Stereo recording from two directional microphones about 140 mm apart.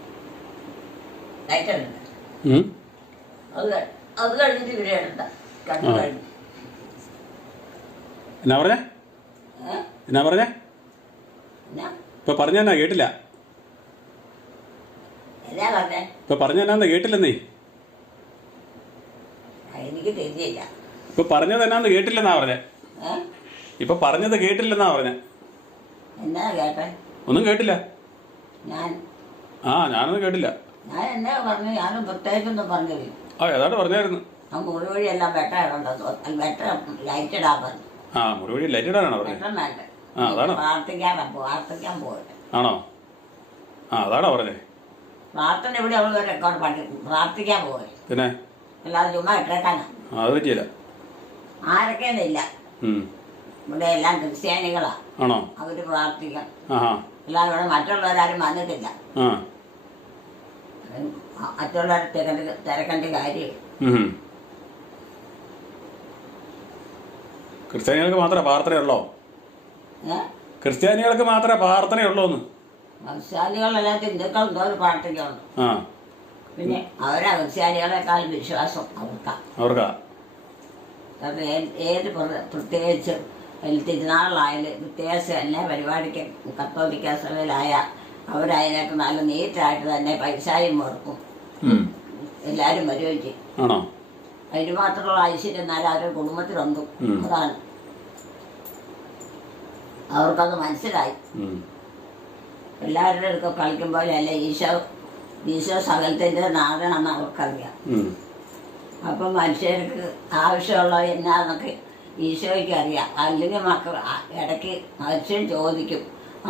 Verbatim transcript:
അത് കഴിഞ്ഞിട്ട് ഇവിടെ എടുത്ത എന്നാ പറഞ്ഞേ എന്നാ പറഞ്ഞേ ഇപ്പൊ പറഞ്ഞാ കേട്ടില്ല ഇപ്പൊ പറഞ്ഞെന്നാന്ന് കേട്ടില്ലെന്നേ എനിക്ക് തിരിഞ്ഞില്ല ഇപ്പൊ പറഞ്ഞത് എന്നാന്ന് കേട്ടില്ലെന്നാ പറഞ്ഞേ ഇപ്പൊ പറഞ്ഞത് കേട്ടില്ലെന്നാ പറഞ്ഞേ എന്നാ കേട്ടെ ഒന്നും കേട്ടില്ല ഞാൻ ആ ഞാനൊന്നും കേട്ടില്ല ഞാൻ എന്നാ പറഞ്ഞു ഞാനും പ്രത്യേകിച്ചൊന്നും പറഞ്ഞില്ല ആ ഏതാണ്ട് പറഞ്ഞായിരുന്നു ആ മുറി വഴിയെല്ലാം വെട്ട ഇടണ്ടോ വെട്ട ലൈറ്റ് ഇടാൻ പറഞ്ഞു ആ മുറി വഴി ലൈറ്റ് ഇടാനാണോ പറഞ്ഞത് ആ അതാണോ പ്രാർത്ഥിക്കാൻ പ്രാർത്ഥിക്കാൻ പോയിട്ട് ആണോ ആ അതാണോ പറഞ്ഞേ പ്രാർത്ഥന ഇവിടെ അവള് റെക്കോർഡ് പാട്ടി പ്രാർത്ഥിക്കാൻ പോയി പിന്നെ അല്ലാതെ ചുമ്മാ ഇട്ടേക്കാനാ അത് പറ്റിയില്ല ആരൊക്കെയൊന്നുമില്ല ഇവിടെ എല്ലാം ക്രിസ്ത്യാനികളാ ആണോ അവര് പ്രാർത്ഥിക്കാം അല്ലാതെ ഇവിടെ മറ്റുള്ളവരാരും വന്നിട്ടില്ല മറ്റുള്ളവരെ തിരക്കേണ്ട തിരക്കേണ്ട കാര്യം ക്രിസ്ത്യാനികൾക്ക് മാത്രമേ പ്രാർത്ഥനയുള്ളോ ക്രിസ്ത്യാനികൾക്ക് മാത്രമേ പ്രാർത്ഥനയുള്ളൂന്ന് ക്രിസ്ത്യാനികളെല്ലാം ഹിന്ദുക്കൾ എന്തോ ഒരു പ്രാർത്ഥിക്കുന്നുണ്ട് പിന്നെ അവരാ ക്രിസ്ത്യാനികളെക്കാൾ വിശ്വാസം അവർക്കാ അവർക്കാ കാരണം ഏത് പ്രത്യേകിച്ച് തിരുനാളിലായാലും പ്രത്യേകിച്ച് എല്ലാ പരിപാടിക്ക് കത്തോലിക്ക സഭയിലായ അവരതിനൊക്കെ നല്ല നീറ്റായിട്ട് തന്നെ പൈസയും മുടക്കും എല്ലാരും വരികയും ചെയ്യും അതിന് മാത്രമുള്ള ഐശ്വര്യം എന്നാലും അവരുടെ കുടുംബത്തിലുണ്ട് അതാണ് അവർക്കത് മനസ്സിലായി എല്ലാവരുടെ അടുക്ക കളിക്കുമ്പോൾ അല്ല ഈശോ ഈശോ സകലത്തിന്റെ നാഥനാണെന്ന് അവർക്കറിയാം അപ്പം മനുഷ്യർക്ക് ആവശ്യമുള്ള എന്നാന്നൊക്കെ ഈശോയ്ക്ക് അറിയാം അല്ലെങ്കിൽ മക്കൾ ഇടയ്ക്ക് മനുഷ്യൻ ചോദിക്കും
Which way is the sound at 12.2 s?
15° left (ahead or behind).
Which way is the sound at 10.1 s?
15° left (ahead or behind).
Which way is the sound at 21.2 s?
15° left (ahead or behind).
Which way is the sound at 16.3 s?
15° left (ahead or behind).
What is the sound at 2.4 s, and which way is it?
Speech, 5° left (ahead or behind).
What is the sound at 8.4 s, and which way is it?
Speech, 15° left (ahead or behind).